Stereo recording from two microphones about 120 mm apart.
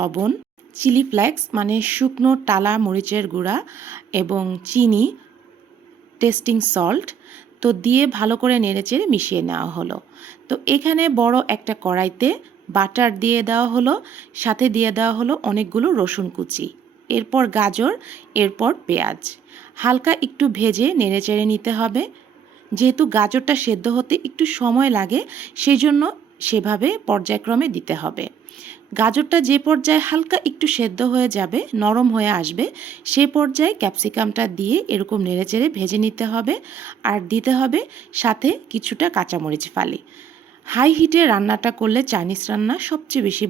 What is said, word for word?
লবণ, chilli flakes মানে শুকনো টালা মরিচের গুঁড়া এবং চিনি, টেস্টিং সল্ট তো দিয়ে ভালো করে নেড়েচেড়ে মিশিয়ে নেওয়া হলো। তো এখানে বড় একটা কড়াইতে বাটার দিয়ে দেওয়া হলো, সাথে দিয়ে দেওয়া হলো অনেকগুলো রসুন কুচি, এরপর গাজর, এরপর পেঁয়াজ। হালকা একটু ভেজে নেড়েচেড়ে নিতে হবে। যেহেতু গাজরটা সেদ্ধ হতে একটু সময় লাগে, সেই জন্য সেভাবে পর্যায়ক্রমে দিতে হবে। গাজরটা যে পর্যায়ে হালকা একটু সেদ্ধ হয়ে যাবে, নরম হয়ে আসবে, সেই পর্যায়ে ক্যাপসিকামটা দিয়ে এরকম নেড়েচেড়ে ভেজে নিতে হবে। আর দিতে হবে সাথে কিছুটা কাঁচামরিচ ফালি। হাই হিটে রান্নাটা করলে চাইনিজ রান্না সবচেয়ে বেশি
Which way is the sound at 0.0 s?
15° right (ahead or behind).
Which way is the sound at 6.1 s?
15° right (ahead or behind).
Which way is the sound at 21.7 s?
15° right (ahead or behind).